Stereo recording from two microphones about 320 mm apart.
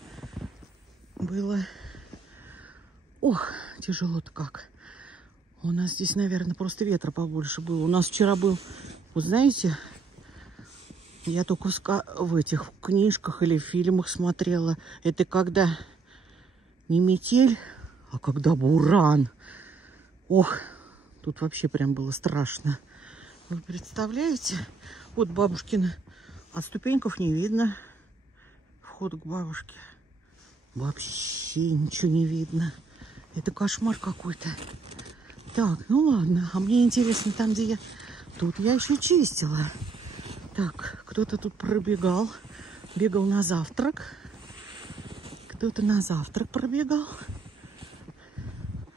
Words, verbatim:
было... Ох, тяжело-то как. У нас здесь, наверное, просто ветра побольше было. У нас вчера был, вот знаете, я только в этих в книжках или в фильмах смотрела. Это когда не метель, а когда буран. Ох, тут вообще прям было страшно. Вы представляете? Вот бабушкина. От ступеньков не видно. Вход к бабушке. Вообще ничего не видно. Это кошмар какой-то. Так, ну ладно. А мне интересно, там, где я... Тут я еще чистила. Так, кто-то тут пробегал. Бегал на завтрак. Кто-то на завтрак пробегал.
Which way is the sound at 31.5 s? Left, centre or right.
Right.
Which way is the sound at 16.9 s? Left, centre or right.
Centre.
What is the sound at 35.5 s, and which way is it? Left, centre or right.
Speech, centre.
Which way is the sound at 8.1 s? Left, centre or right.
Centre.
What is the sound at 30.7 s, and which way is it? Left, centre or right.
Speech, centre.